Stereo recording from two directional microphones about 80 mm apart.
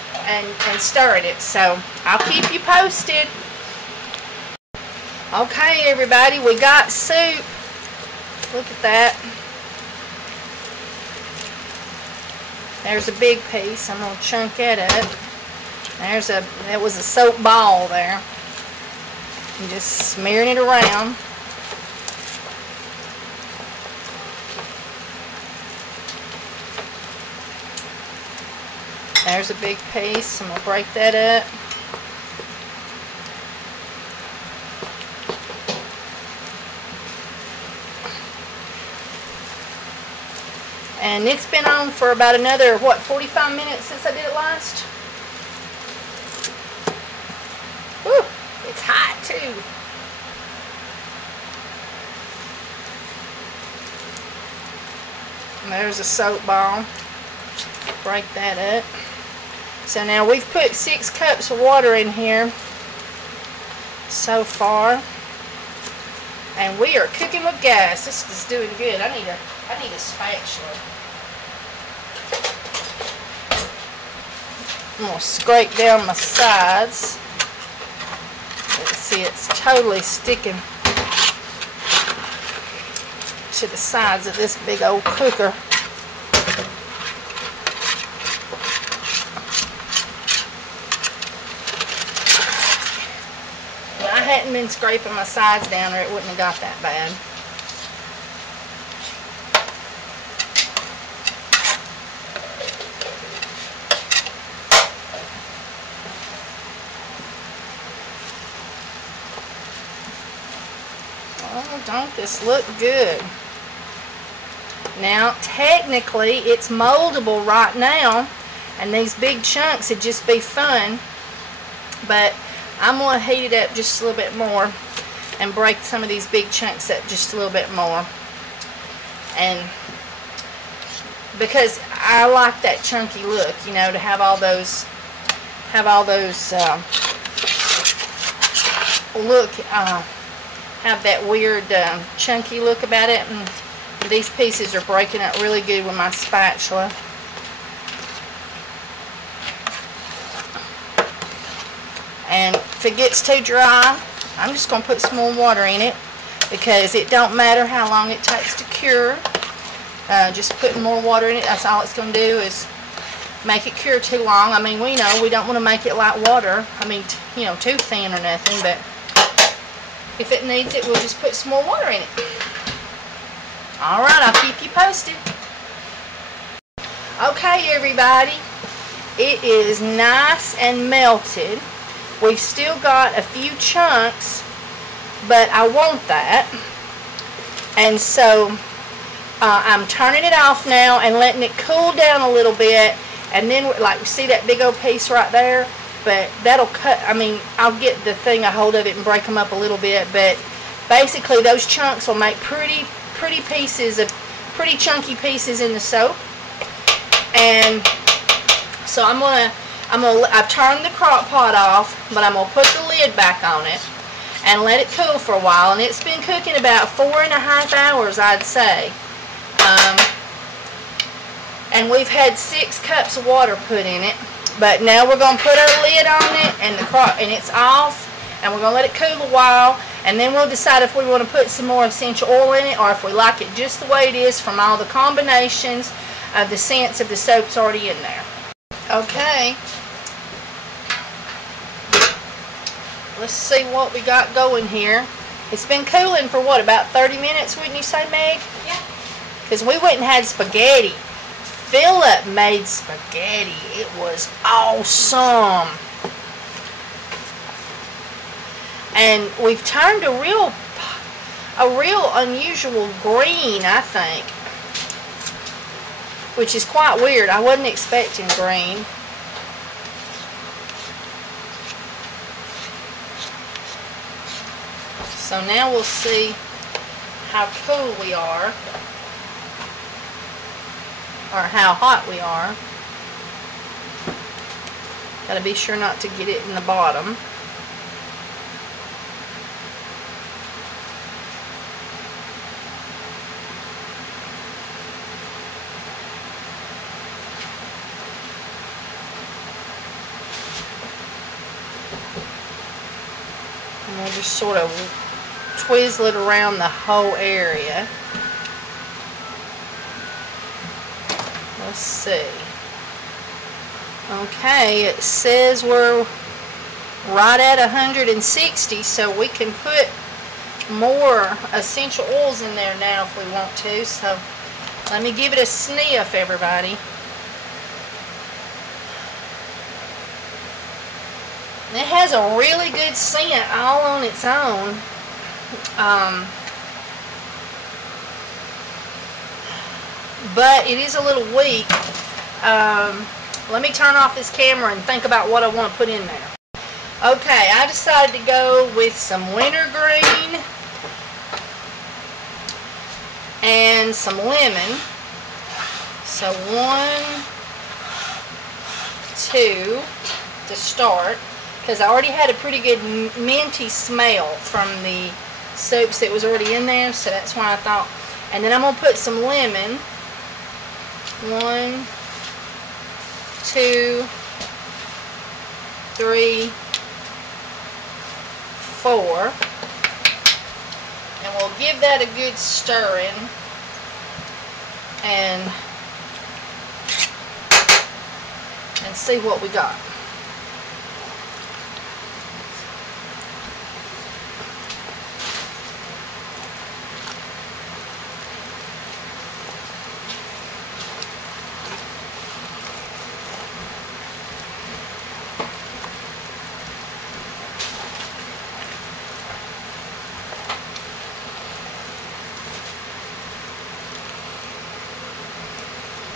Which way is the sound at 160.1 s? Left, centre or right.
Right.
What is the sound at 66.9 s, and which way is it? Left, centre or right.
A woman's voice, right.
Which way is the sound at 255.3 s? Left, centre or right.
Centre.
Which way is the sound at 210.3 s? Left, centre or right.
Right.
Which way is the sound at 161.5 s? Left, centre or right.
Right.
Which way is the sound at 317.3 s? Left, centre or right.
Right.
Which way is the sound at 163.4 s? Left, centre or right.
Right.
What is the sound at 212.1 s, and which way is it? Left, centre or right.
Speech, right.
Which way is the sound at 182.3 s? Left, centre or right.
Centre.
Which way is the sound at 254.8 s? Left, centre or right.
Right.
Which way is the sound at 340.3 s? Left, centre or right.
Right.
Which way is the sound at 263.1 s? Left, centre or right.
Centre.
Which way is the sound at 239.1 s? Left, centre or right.
Centre.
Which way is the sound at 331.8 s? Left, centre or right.
Centre.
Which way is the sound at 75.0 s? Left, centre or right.
Centre.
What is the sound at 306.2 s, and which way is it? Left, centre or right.
Speech, right.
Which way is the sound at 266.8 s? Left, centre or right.
Centre.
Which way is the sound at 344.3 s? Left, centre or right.
Centre.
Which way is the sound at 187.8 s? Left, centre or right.
Centre.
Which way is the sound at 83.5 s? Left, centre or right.
Right.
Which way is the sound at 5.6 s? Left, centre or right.
Right.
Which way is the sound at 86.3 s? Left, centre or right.
Centre.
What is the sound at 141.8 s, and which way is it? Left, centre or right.
Speech, right.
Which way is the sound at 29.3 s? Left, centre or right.
Right.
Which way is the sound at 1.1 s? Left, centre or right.
Right.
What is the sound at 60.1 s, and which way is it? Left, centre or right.
Speech, centre.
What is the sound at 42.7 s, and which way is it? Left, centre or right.
Speech, centre.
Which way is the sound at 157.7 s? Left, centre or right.
Right.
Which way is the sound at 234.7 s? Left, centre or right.
Centre.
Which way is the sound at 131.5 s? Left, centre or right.
Right.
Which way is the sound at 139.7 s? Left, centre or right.
Right.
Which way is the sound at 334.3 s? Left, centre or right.
Right.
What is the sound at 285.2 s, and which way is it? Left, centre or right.
Speech, right.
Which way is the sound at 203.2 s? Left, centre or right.
Right.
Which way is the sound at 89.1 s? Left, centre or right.
Centre.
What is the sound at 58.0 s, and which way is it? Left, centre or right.
Speech, right.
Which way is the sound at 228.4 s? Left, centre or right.
Centre.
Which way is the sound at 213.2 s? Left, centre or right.
Right.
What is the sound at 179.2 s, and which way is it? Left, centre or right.
Dishes, right.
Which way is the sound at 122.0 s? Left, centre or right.
Right.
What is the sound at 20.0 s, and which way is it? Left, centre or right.
Speech, centre.